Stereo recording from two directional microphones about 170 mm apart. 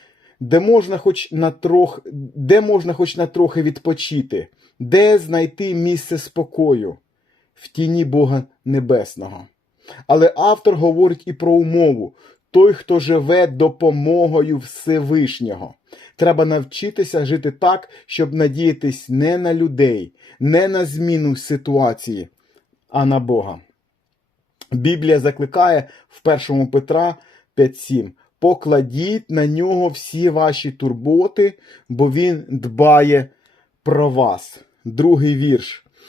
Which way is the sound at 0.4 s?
30° left (ahead or behind).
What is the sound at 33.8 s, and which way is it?
Speech, 30° left (ahead or behind).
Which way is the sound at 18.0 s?
30° left (ahead or behind).